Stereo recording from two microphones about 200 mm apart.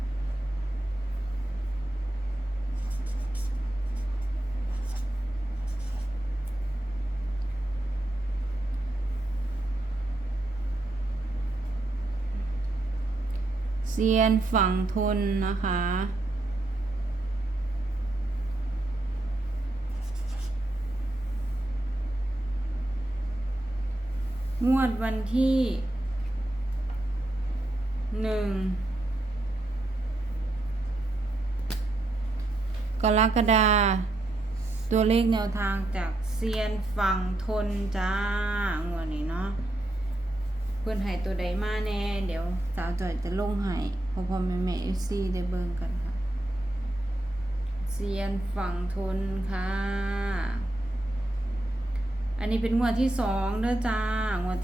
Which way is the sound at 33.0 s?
35° right (ahead or behind).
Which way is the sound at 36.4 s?
Centre (ahead or behind).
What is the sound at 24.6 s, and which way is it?
Speech, 10° right (ahead or behind).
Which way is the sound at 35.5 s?
10° right (ahead or behind).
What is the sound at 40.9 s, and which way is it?
A woman's voice, centre (ahead or behind).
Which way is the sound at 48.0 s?
5° right (ahead or behind).